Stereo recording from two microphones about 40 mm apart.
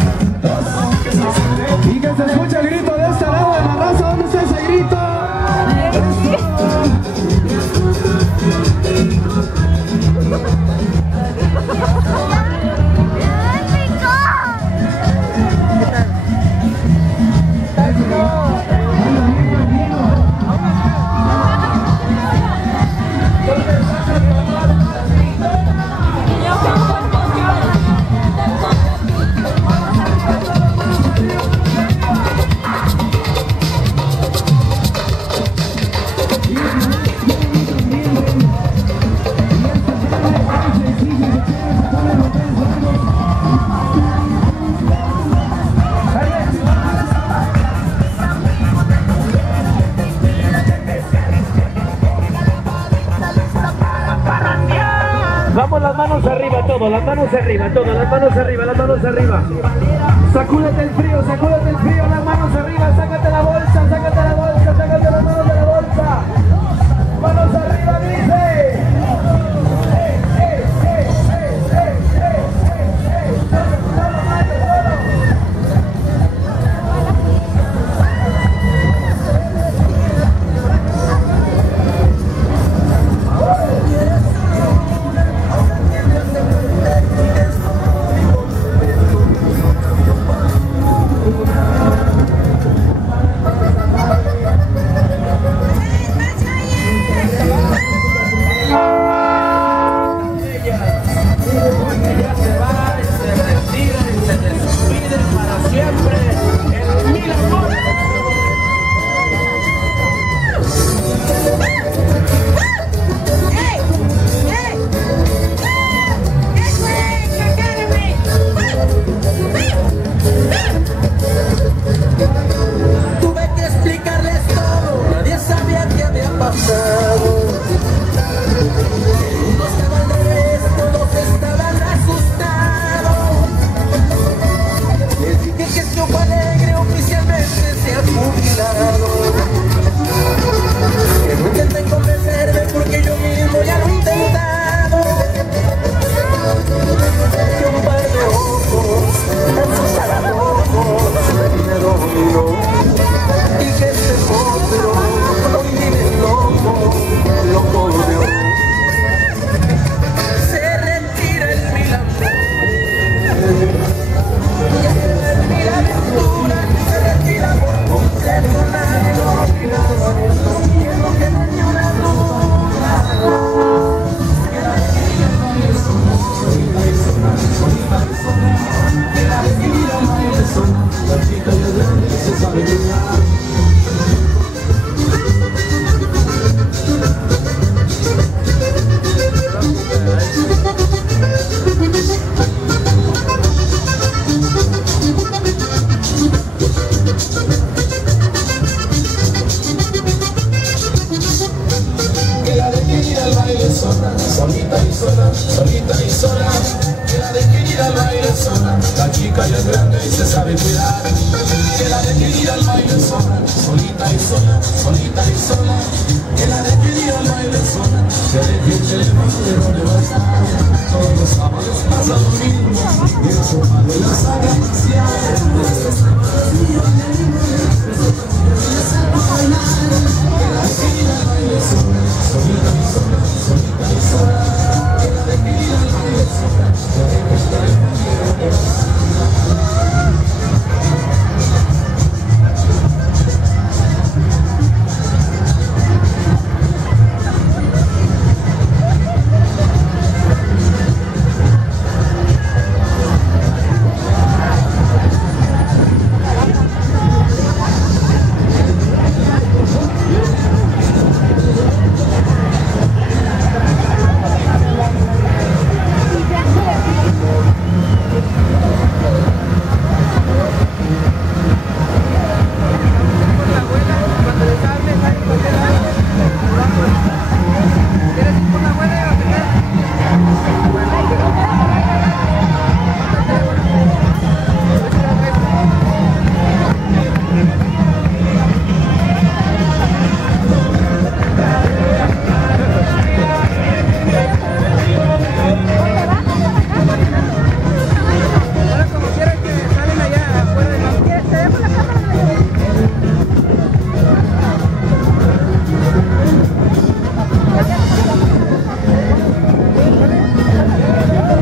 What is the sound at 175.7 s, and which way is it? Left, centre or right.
Music, right.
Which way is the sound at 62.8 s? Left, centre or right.
Right.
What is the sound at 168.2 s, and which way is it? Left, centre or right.
Music, centre.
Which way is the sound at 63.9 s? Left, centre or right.
Right.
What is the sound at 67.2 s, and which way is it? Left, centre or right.
Music, right.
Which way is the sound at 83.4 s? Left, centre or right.
Centre.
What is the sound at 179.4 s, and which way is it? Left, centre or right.
Music, right.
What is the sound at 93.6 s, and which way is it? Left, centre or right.
Music, centre.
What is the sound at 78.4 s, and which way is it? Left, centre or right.
Music, centre.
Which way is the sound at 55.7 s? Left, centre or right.
Right.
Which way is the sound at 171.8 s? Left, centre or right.
Right.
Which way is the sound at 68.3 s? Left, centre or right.
Right.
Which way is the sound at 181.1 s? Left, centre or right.
Right.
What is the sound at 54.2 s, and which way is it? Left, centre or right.
Music, centre.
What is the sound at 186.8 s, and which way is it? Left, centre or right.
Music, right.